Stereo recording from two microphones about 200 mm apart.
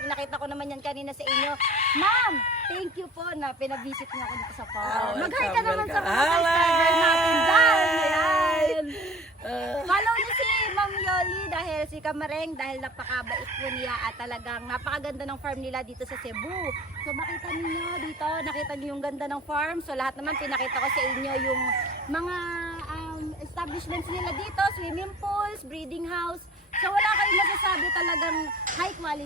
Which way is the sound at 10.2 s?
35° left (ahead or behind).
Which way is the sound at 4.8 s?
Centre (ahead or behind).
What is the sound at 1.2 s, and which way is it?
Chicken, 35° left (ahead or behind).